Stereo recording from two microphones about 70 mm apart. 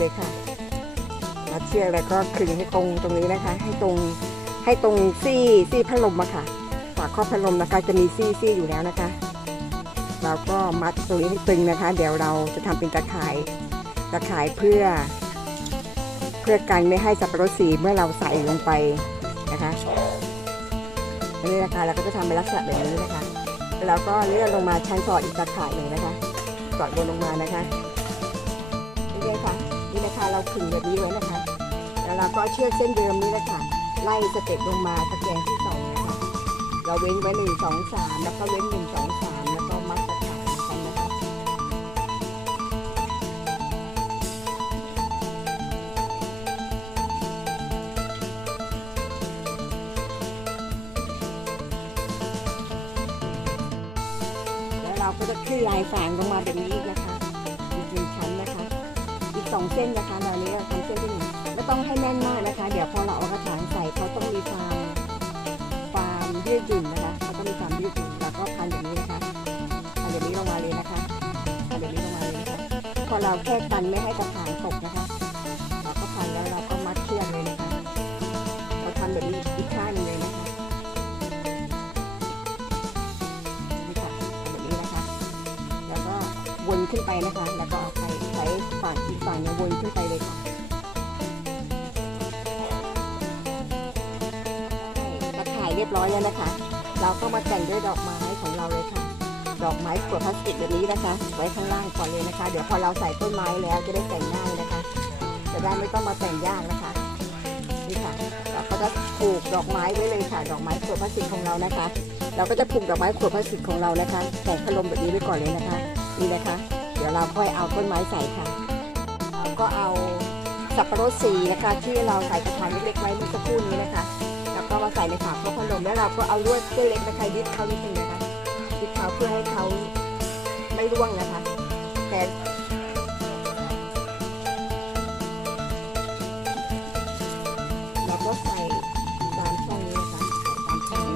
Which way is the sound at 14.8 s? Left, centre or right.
Right.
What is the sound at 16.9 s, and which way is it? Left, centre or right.
Speech, right.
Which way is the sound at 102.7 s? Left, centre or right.
Right.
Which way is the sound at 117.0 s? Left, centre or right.
Right.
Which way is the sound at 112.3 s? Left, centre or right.
Right.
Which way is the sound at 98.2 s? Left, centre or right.
Centre.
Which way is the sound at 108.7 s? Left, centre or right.
Centre.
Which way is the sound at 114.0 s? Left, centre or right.
Right.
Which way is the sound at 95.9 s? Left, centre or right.
Right.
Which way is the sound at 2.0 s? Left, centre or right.
Centre.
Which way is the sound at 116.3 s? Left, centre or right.
Right.